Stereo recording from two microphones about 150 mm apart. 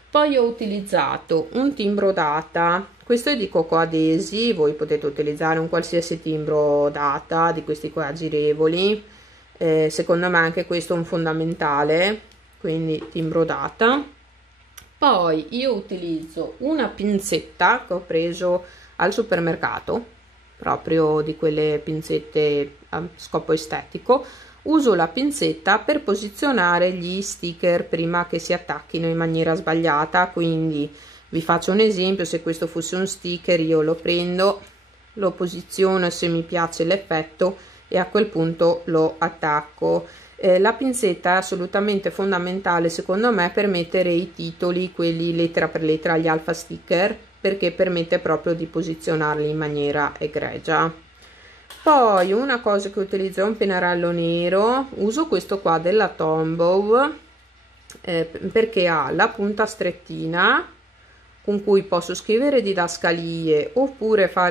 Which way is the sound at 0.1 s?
90° right.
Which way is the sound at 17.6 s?
20° right (ahead or behind).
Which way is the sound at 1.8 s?
25° right (ahead or behind).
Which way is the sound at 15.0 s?
90° right.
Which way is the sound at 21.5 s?
20° right (ahead or behind).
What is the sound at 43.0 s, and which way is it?
Speech, 20° right (ahead or behind).